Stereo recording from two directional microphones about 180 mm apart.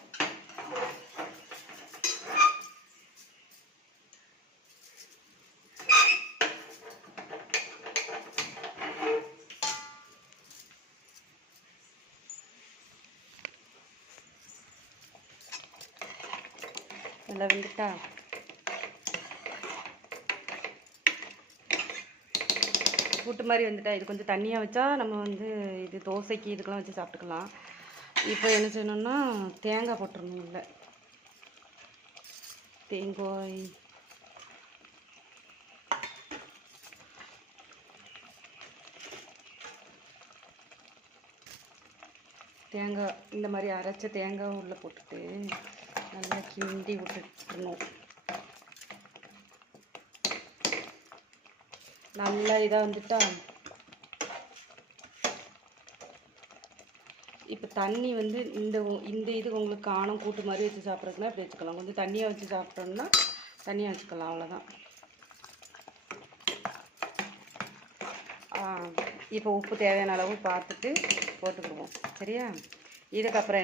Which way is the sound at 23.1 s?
10° right (ahead or behind).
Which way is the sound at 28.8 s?
15° right (ahead or behind).